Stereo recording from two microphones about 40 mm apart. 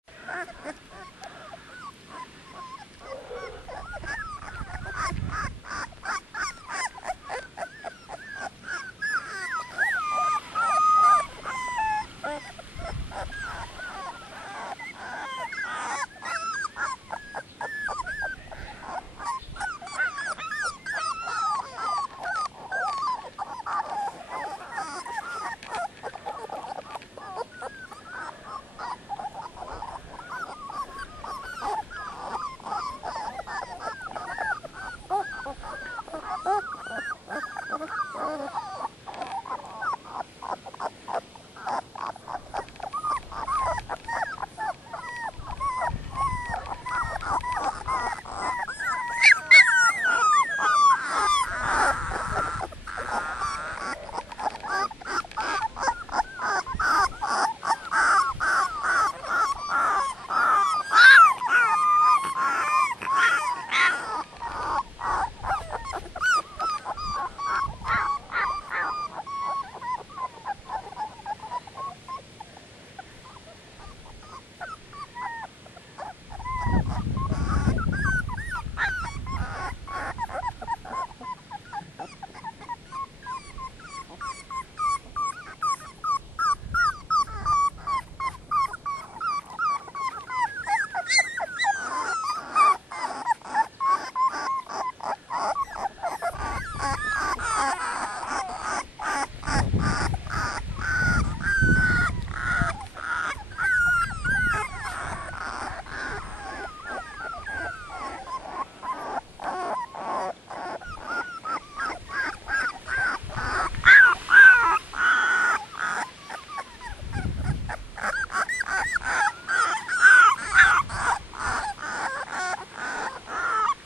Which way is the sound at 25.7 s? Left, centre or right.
Centre.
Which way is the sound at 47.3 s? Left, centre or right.
Left.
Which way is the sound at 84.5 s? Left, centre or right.
Left.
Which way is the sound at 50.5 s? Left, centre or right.
Left.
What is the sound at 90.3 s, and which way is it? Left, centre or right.
Dog, right.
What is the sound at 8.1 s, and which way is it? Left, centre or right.
Dog, right.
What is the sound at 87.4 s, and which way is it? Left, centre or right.
Dog, left.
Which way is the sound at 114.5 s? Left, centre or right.
Right.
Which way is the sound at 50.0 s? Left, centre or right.
Left.